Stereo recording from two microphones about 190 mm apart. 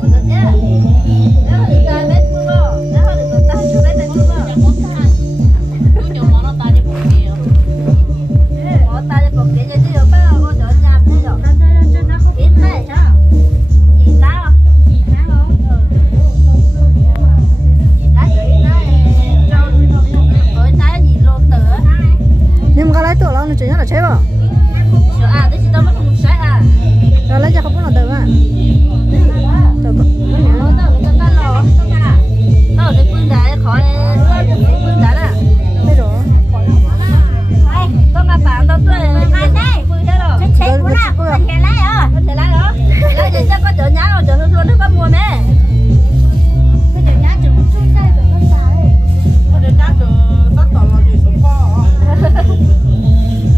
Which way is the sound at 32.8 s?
5° right (ahead or behind).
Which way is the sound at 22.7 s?
15° right (ahead or behind).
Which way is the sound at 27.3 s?
20° right (ahead or behind).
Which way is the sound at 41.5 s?
10° left (ahead or behind).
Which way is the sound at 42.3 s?
15° right (ahead or behind).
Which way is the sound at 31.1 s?
5° right (ahead or behind).